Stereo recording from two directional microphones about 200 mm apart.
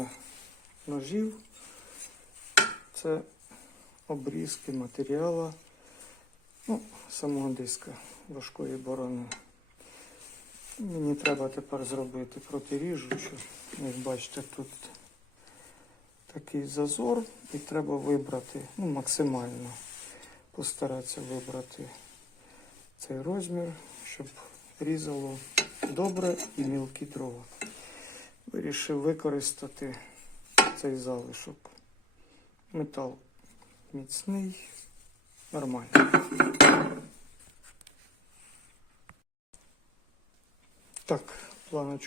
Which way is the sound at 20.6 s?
15° left (ahead or behind).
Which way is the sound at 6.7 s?
15° left (ahead or behind).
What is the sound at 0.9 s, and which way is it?
Speech, 10° left (ahead or behind).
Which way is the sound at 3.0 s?
15° left (ahead or behind).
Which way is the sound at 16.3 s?
15° left (ahead or behind).